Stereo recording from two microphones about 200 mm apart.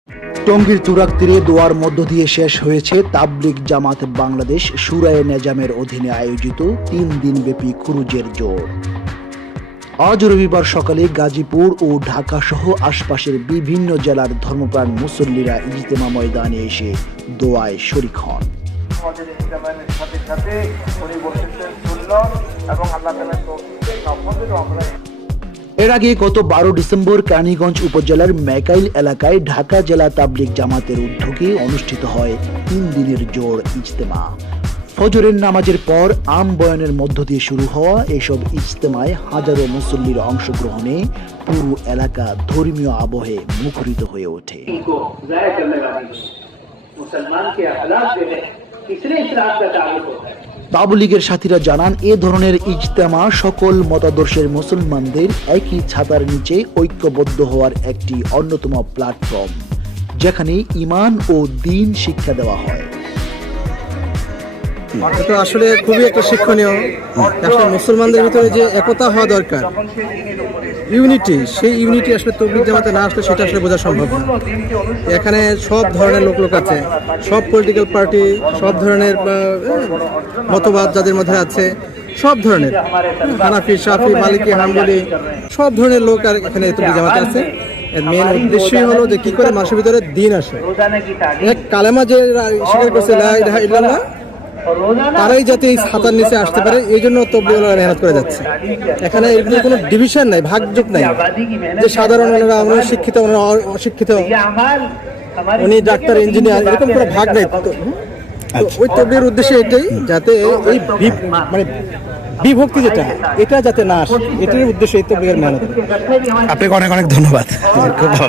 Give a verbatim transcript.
টঙ্গীর তুরাগ তীরে দোয়ার মধ্য দিয়ে শেষ হয়েছে তাবলিগ জামাত বাংলাদেশ শুরায়ে নেজামের অধীনে আয়োজিত তিন দিনব্যাপী খুরুজের জোর। আজ রবিবার সকালে গাজীপুর ও ঢাকা সহ আশপাশের বিভিন্ন জেলার ধর্মপ্রাণ মুসল্লিরা ইজতেমা ময়দানে এসে দোয়ায় শরীক হন। আমাদের ইজতেমার সাথে সাথে উনি বলতেছেন সুন্নাত এবং আল্লাহ তাআলার তৌফিকে নফলেরও আমরা। এর আগে গত বারো ডিসেম্বর কেরানীগঞ্জ উপজেলার মেকাইল এলাকায় ঢাকা জেলা তাবলিগ জামাতের উদ্যোগে অনুষ্ঠিত হয় তিন দিনের জোর ইজতেমা। ফজরের নামাজের পর আম বয়ানের মধ্য দিয়ে শুরু হওয়া এসব ইজতেমায় হাজারো মুসল্লির অংশগ্রহণে পুরো এলাকা ধর্মীয় আবহে মুখরিত হয়ে ওঠে। তাবলীগের সাথীরা জানান, এ ধরনের ইজতেমা সকল মতাদর্শের মুসলমানদের একই ছাতার নিচে ঐক্যবদ্ধ হওয়ার একটি অন্যতম প্ল্যাটফর্ম, যেখানে ঈমান ও দ্বীন শিক্ষা দেওয়া হয়। এটা আসলে খুবই একটা শিক্ষণীয়। আসলে মুসলমানদের ভিতরে যে একতা হওয়া দরকার, ইউনিটি, সেই ইউনিটি আসলে তাবলীগ জামাতে না আসলে সেটা আসলে বোঝা সম্ভব না। এখানে সব ধরনের লোক লোক আছে, সব পলিটিক্যাল পার্টি, সব ধরনের মতবাদ যাদের মধ্যে আছে, সব ধরনের হানাফি, শাফি, মালিকি, হাম্বলি, সব ধরনের লোক আর এখানে তাবলীগ জামাতে আছে। এর মেন উদ্দেশ্যই হলো যে কি করে মানুষের ভিতরে দ্বীন আসে। এক কালেমা যে স্বীকার করছে লা ইলাহা ইল্লাল্লাহ, তারাই যাতে এই ছাতার নিচে আসতে পারে, এই জন্য তাবলীগরা মেহনত করে যাচ্ছে। এখানে এগুলো কোনো ডিভিশন নাই, ভাগযোগ নাই যে সাধারণ ওনারা আমরা শিক্ষিত, ওনারা অশিক্ষিত, উনি ডাক্তার, ইঞ্জিনিয়ার, এরকম কোনো ভাগ নাই। ওই তাবলীগের উদ্দেশ্য এটাই, যাতে এই মানে বিভক্তি যেটা এটা যাতে না আসে, এটার উদ্দেশ্য এই তাবলীগের মেহনত। আপনাকে অনেক অনেক ধন্যবাদ।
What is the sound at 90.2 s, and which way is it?
Speech, 20° left (ahead or behind).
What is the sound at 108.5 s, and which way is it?
Speech, 25° left (ahead or behind).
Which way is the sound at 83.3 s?
30° left (ahead or behind).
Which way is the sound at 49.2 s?
30° right (ahead or behind).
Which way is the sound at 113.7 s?
25° left (ahead or behind).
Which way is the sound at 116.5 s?
5° left (ahead or behind).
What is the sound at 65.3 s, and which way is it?
Speech, 25° left (ahead or behind).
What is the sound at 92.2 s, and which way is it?
A man's voice, 5° left (ahead or behind).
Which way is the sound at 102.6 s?
30° left (ahead or behind).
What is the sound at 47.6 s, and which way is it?
A man's voice, 45° right (ahead or behind).